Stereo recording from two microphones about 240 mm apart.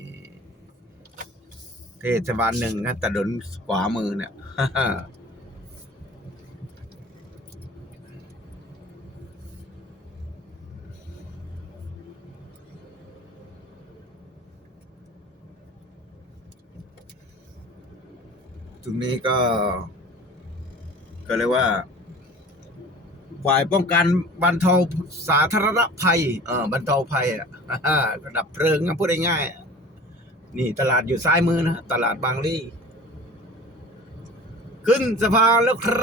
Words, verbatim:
เทศบาลหนึ่งนะถนนขวามือเนี่ยตรงนี้ก็ก็เรียกว่าฝ่ายป้องกันบรรเทาสาธารณภัยเออบรรเทาภัยอ่ะก็ดับเพลิงพูดง่ายๆนี่ตลาดอยู่ซ้ายมือนะตลาดบางลี่ขึ้นสะพานแล้วครับ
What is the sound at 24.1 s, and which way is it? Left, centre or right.
Speech, centre.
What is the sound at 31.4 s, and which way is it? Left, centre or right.
Speech, centre.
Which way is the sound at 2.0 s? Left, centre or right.
Centre.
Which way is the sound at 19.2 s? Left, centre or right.
Centre.